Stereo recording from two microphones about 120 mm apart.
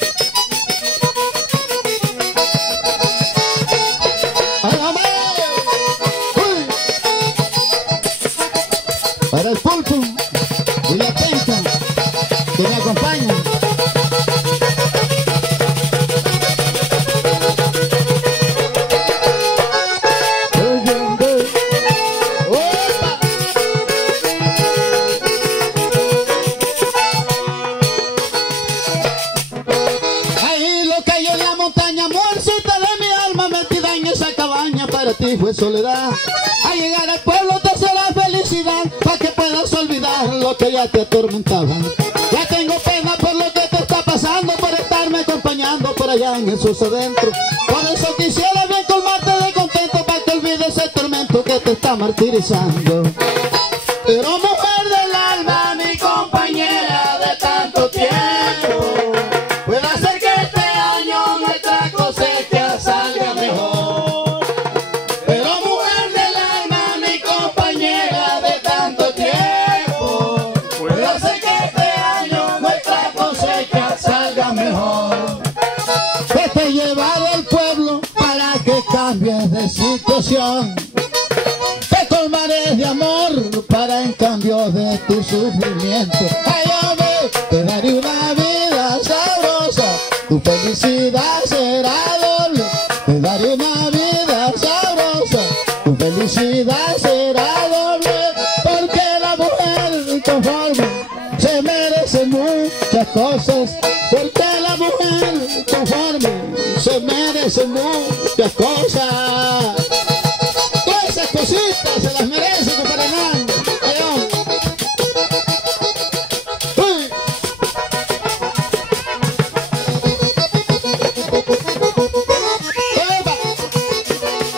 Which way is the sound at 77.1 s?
45° right (ahead or behind).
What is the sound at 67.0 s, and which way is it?
Music, 40° right (ahead or behind).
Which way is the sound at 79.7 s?
45° right (ahead or behind).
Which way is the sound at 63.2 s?
55° right (ahead or behind).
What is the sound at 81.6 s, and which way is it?
Music, 55° right (ahead or behind).